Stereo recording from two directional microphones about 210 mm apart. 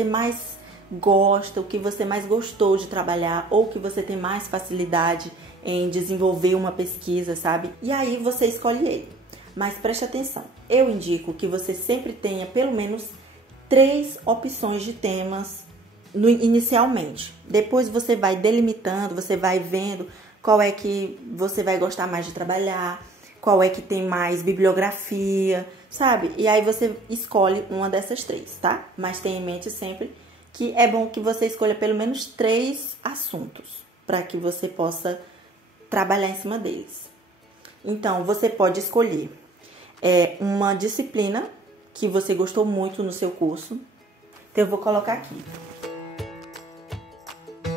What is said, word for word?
mais gosta, o que você mais gostou de trabalhar ou que você tem mais facilidade em desenvolver uma pesquisa, sabe? E aí você escolhe ele. Mas preste atenção, eu indico que você sempre tenha pelo menos três opções de temas no, inicialmente. Depois você vai delimitando, você vai vendo qual é que você vai gostar mais de trabalhar, qual é que tem mais bibliografia, sabe? E aí você escolhe uma dessas três, tá? Mas tenha em mente sempre que é bom que você escolha pelo menos três assuntos para que você possa trabalhar em cima deles. Então, você pode escolher é, uma disciplina que você gostou muito no seu curso. Então, eu vou colocar aqui.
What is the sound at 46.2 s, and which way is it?
Music, centre (ahead or behind).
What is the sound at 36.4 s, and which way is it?
Speech, 25° right (ahead or behind).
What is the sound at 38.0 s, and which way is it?
Speech, 20° right (ahead or behind).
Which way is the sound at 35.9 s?
15° right (ahead or behind).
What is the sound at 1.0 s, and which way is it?
A woman's voice, 25° right (ahead or behind).